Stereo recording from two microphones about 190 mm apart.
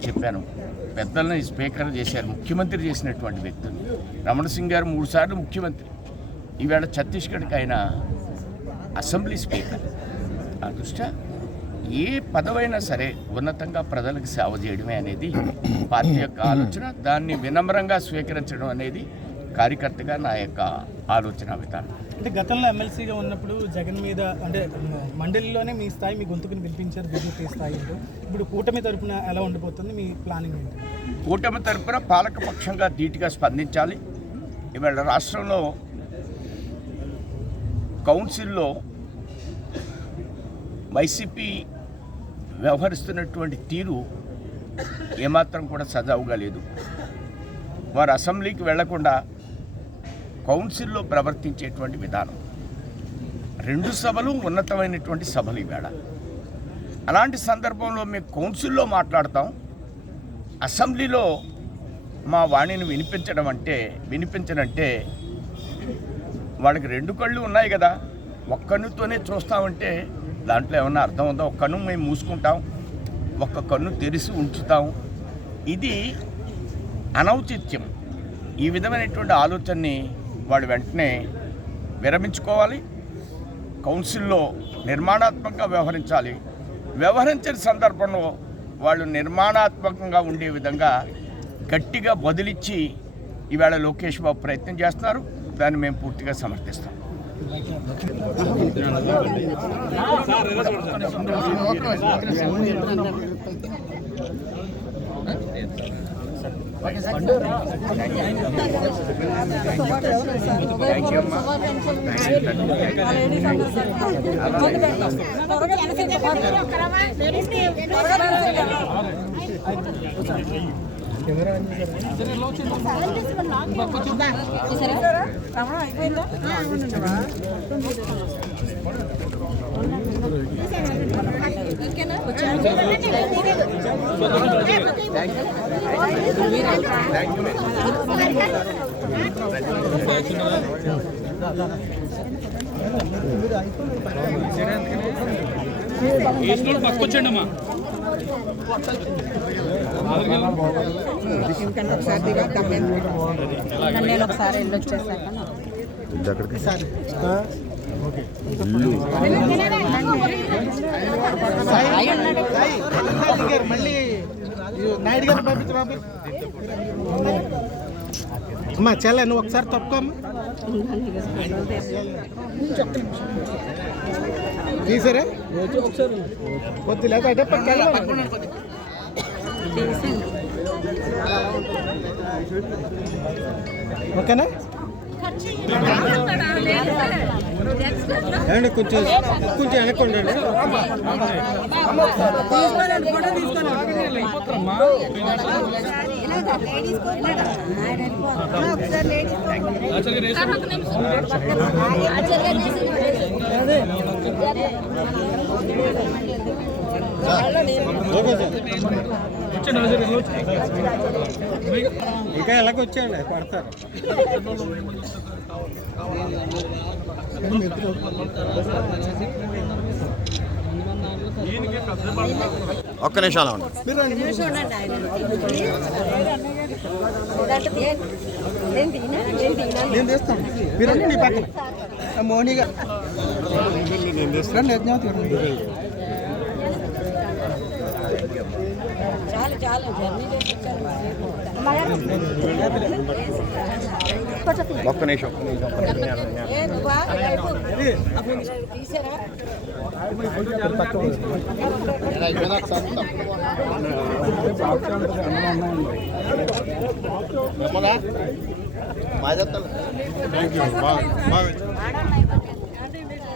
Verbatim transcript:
చెప్పాను. పెద్దల్ని స్పీకర్ చేశారు, ముఖ్యమంత్రి చేసినటువంటి వ్యక్తులు. రమణ సింగ్ గారు మూడు సార్లు ముఖ్యమంత్రి, ఈవేళ ఛత్తీస్గఢ్కి ఆయన అసెంబ్లీ స్పీకర్. ఆ దృష్ట్యా ఏ పదవైనా సరే ఉన్నతంగా ప్రజలకు సేవ చేయడమే అనేది పార్టీ యొక్క ఆలోచన. దాన్ని వినమ్రంగా స్వీకరించడం అనేది కార్యకర్తగా నా యొక్క ఆలోచన విధానం. అంటే గతంలో ఎమ్మెల్సీగా ఉన్నప్పుడు జగన్ మీద అంటే మండలిలోనే మీ స్థాయి, మీ గొంతుకుని పిలిపించారు బీజేపీ స్థాయిలో. ఇప్పుడు కూటమి తరఫున ఎలా ఉండిపోతుంది మీ ప్లానింగ్ ఏంటి? కూటమి తరఫున పాలకపక్షంగా ధీటుగా స్పందించాలి. ఇవాళ రాష్ట్రంలో కౌన్సిల్లో వైసీపీ వ్యవహరిస్తున్నటువంటి తీరు ఏమాత్రం కూడా సజావుగా లేదు. వారు అసెంబ్లీకి వెళ్లకుండా కౌన్సిల్లో ప్రవర్తించేటువంటి విధానం. రెండు సభలు ఉన్నతమైనటువంటి సభలు ఈవేళ. అలాంటి సందర్భంలో మేము కౌన్సిల్లో మాట్లాడతాం, అసెంబ్లీలో మా వాణిని వినిపించడం అంటే వినిపించడంటే వాళ్ళకి రెండు కళ్ళు ఉన్నాయి కదా, ఒక్క కన్నుతోనే చూస్తామంటే దాంట్లో ఏమన్నా అర్థం ఉందో? ఒక్క కన్ను మేము మూసుకుంటాం, ఒక్క కన్ను తెరిచి ఉంచుతాం. ఇది అనౌచిత్యం. ఈ విధమైనటువంటి ఆలోచనని వాళ్ళు వెంటనే విరమించుకోవాలి. కౌన్సిల్లో నిర్మాణాత్మకంగా వ్యవహరించాలి. వ్యవహరించిన సందర్భంలో వాళ్ళు నిర్మాణాత్మకంగా ఉండే విధంగా గట్టిగా బదిలిచ్చి ఈవేళ లోకేష్ బాబు ప్రయత్నం చేస్తున్నారు. దాన్ని మేము పూర్తిగా సమర్థిస్తాం. పట్టుకొచ్చండమ్మా నేను ఒకసారి వెళ్ళి వచ్చేసాక మళ్ళీ నాయుడు గారిని పంపించు. అమ్మా చాలా నువ్వు ఒకసారి తప్పుకోమ్మా, తీసారా కొద్ది లేక అయితే ఓకేనా? అండి కొంచెం కొంచెం వెనక్కండి అండి. ఇంకా ఎలాగొచ్చాయండి పడతారు. ఒక్క నిమిషాలు నేను చేస్తాను. మీరు నీ పక్కన మోని గారు నేను చేస్తాను. చాలు చాలు ఒక్క నిమిషం తీసారా? మా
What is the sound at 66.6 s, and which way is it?
A man's voice, centre (ahead or behind).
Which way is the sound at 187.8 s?
15° right (ahead or behind).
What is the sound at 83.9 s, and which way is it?
Speech, centre (ahead or behind).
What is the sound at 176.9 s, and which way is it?
Speech, 50° left (ahead or behind).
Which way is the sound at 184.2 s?
40° left (ahead or behind).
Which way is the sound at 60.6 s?
5° right (ahead or behind).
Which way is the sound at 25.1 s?
55° right (ahead or behind).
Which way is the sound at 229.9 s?
50° left (ahead or behind).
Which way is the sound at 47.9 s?
5° right (ahead or behind).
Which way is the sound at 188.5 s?
65° right (ahead or behind).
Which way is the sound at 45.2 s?
5° right (ahead or behind).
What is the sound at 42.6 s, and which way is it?
A man's voice, 5° right (ahead or behind).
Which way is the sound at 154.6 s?
20° left (ahead or behind).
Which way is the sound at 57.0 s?
Centre (ahead or behind).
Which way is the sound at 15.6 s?
30° left (ahead or behind).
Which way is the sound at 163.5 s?
45° left (ahead or behind).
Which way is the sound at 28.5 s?
40° right (ahead or behind).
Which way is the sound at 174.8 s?
55° left (ahead or behind).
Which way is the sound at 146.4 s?
40° left (ahead or behind).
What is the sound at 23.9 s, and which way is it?
Speech, 40° right (ahead or behind).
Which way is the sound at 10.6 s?
Centre (ahead or behind).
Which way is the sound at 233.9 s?
50° left (ahead or behind).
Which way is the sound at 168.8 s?
45° left (ahead or behind).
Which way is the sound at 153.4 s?
40° left (ahead or behind).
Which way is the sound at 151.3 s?
50° right (ahead or behind).